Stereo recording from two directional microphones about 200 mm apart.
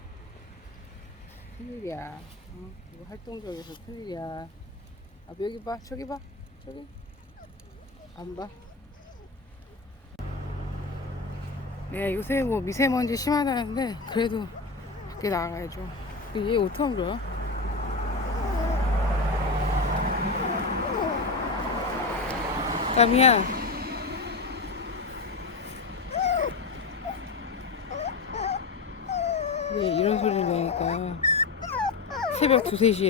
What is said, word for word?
큰일이야. 어? 이거 활동적에서 큰일이야. 아, 여기 봐, 저기 봐, 저기. 안 봐. 네, 요새 뭐 미세먼지 심하다는데 그래도 밖에 나가야죠. 얘 어떻게 하면 좋아? 까미야. 네, 이런 소리를 내니까 새벽 두세 시에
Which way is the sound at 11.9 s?
10° left (ahead or behind).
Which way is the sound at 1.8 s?
15° left (ahead or behind).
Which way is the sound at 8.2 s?
20° left (ahead or behind).